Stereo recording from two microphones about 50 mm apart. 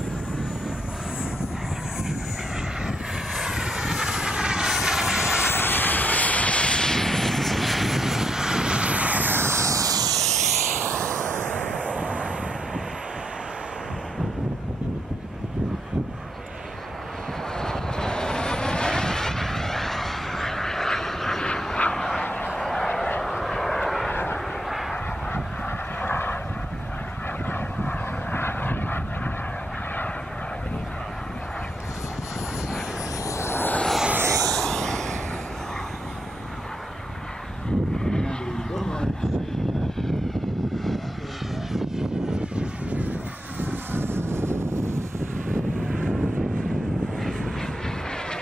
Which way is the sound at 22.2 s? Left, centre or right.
Left.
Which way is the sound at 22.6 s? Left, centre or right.
Centre.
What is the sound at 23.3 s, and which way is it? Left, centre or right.
Vehicle, centre.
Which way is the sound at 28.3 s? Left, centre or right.
Left.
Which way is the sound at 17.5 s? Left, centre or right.
Centre.